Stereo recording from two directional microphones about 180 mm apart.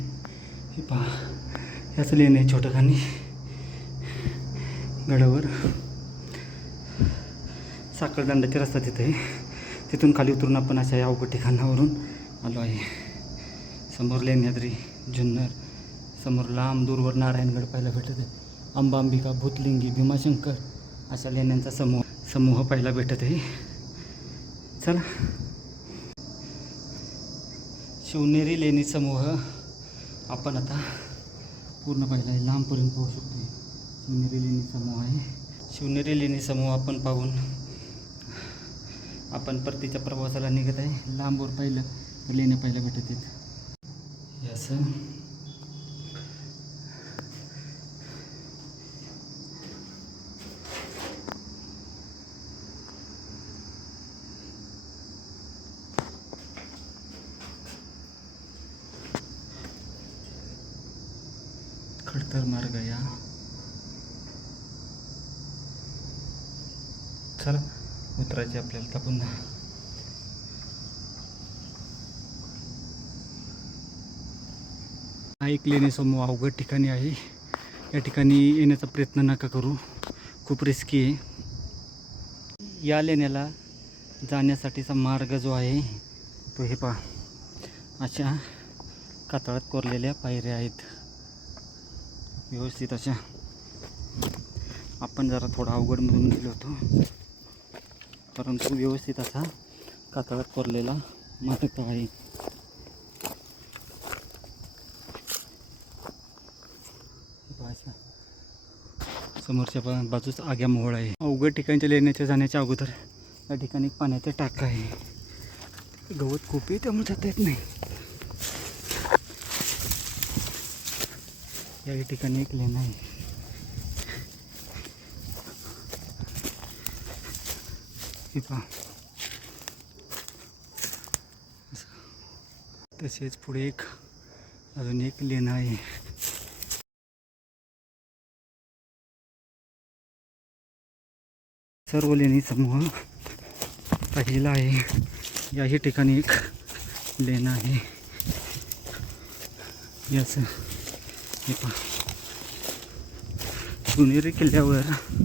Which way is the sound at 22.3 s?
5° right (ahead or behind).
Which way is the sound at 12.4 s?
5° left (ahead or behind).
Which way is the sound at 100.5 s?
35° right (ahead or behind).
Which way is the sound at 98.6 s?
15° left (ahead or behind).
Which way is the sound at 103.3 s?
25° left (ahead or behind).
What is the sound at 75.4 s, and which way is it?
Speech, centre (ahead or behind).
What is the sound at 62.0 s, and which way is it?
Speech, centre (ahead or behind).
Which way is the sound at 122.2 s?
15° right (ahead or behind).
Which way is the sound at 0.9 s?
30° left (ahead or behind).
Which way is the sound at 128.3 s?
10° left (ahead or behind).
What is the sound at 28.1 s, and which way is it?
Speech, 5° right (ahead or behind).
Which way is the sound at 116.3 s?
5° left (ahead or behind).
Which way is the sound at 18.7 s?
35° right (ahead or behind).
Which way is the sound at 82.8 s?
5° right (ahead or behind).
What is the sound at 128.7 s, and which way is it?
Walk, 5° left (ahead or behind).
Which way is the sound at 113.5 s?
15° right (ahead or behind).